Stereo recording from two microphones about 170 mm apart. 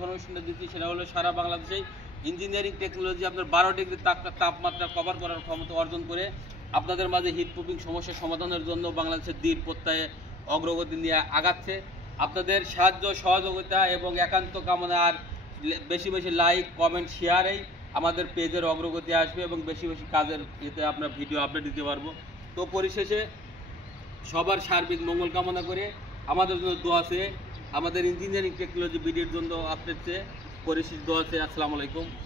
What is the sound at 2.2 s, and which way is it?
A man's voice, 40° right (ahead or behind).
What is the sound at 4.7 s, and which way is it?
A man's voice, 50° right (ahead or behind).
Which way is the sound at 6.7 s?
40° right (ahead or behind).